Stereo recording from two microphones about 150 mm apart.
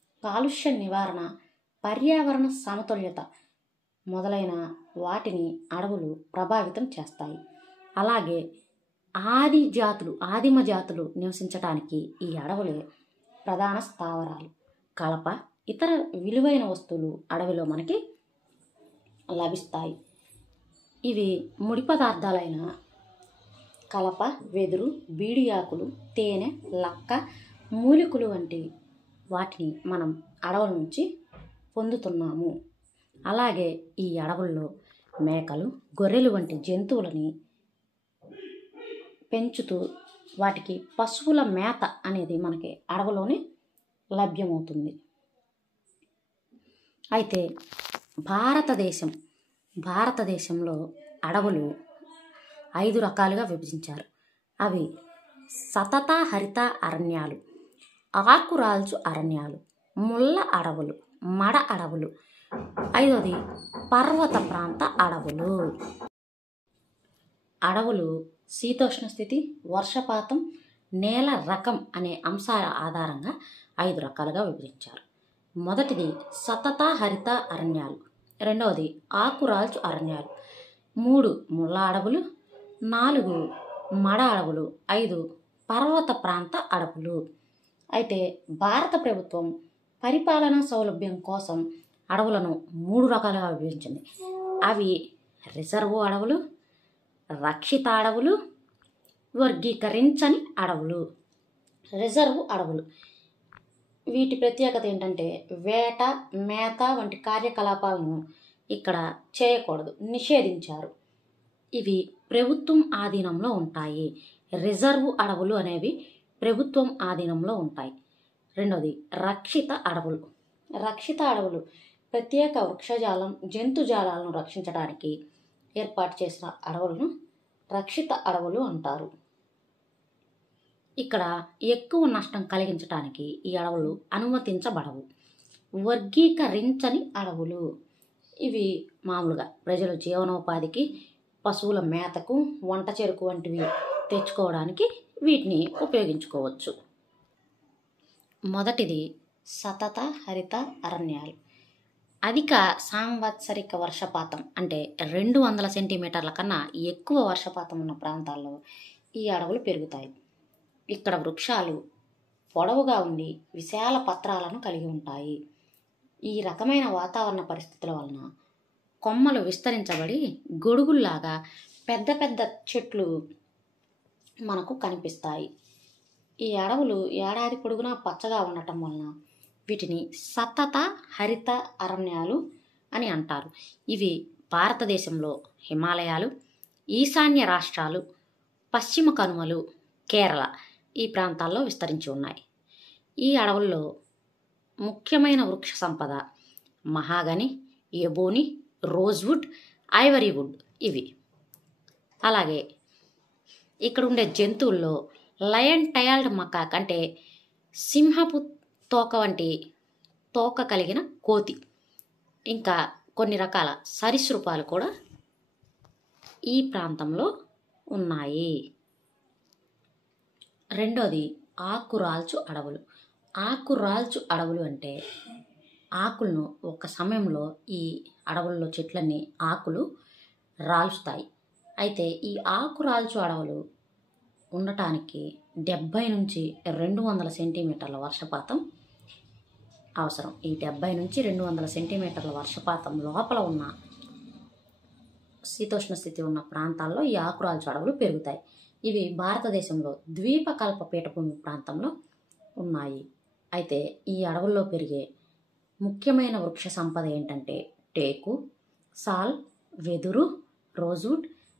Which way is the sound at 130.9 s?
5° right (ahead or behind).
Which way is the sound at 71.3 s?
15° right (ahead or behind).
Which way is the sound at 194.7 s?
10° right (ahead or behind).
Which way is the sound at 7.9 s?
15° right (ahead or behind).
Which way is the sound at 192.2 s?
5° right (ahead or behind).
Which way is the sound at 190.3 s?
5° right (ahead or behind).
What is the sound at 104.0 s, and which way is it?
A woman's voice, centre (ahead or behind).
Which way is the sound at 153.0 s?
Centre (ahead or behind).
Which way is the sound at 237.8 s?
15° right (ahead or behind).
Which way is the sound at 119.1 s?
10° right (ahead or behind).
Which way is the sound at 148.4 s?
10° right (ahead or behind).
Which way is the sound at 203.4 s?
Centre (ahead or behind).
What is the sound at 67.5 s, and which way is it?
A woman's voice, 15° right (ahead or behind).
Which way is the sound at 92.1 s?
10° right (ahead or behind).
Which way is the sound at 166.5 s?
5° left (ahead or behind).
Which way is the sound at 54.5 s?
15° right (ahead or behind).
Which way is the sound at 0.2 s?
Centre (ahead or behind).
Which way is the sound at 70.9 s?
15° right (ahead or behind).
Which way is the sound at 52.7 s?
5° right (ahead or behind).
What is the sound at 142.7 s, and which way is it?
A woman's voice, 5° left (ahead or behind).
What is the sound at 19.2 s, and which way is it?
A woman's voice, centre (ahead or behind).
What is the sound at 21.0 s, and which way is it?
A woman's voice, 10° right (ahead or behind).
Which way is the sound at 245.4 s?
20° right (ahead or behind).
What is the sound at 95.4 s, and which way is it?
A woman's voice, 15° right (ahead or behind).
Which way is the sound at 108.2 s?
10° right (ahead or behind).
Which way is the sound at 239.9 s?
15° right (ahead or behind).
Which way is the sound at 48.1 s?
Centre (ahead or behind).